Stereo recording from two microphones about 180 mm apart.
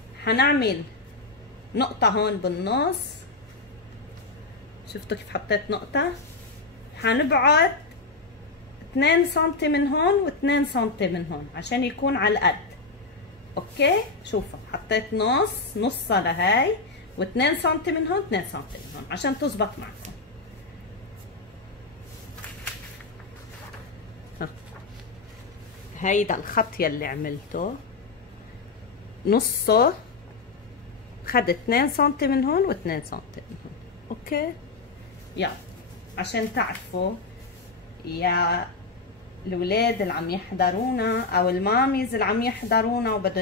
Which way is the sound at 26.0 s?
45° left (ahead or behind).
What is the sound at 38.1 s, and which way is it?
A woman's voice, 60° left (ahead or behind).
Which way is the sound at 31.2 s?
55° left (ahead or behind).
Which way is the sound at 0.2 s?
65° left (ahead or behind).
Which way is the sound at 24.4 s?
55° left (ahead or behind).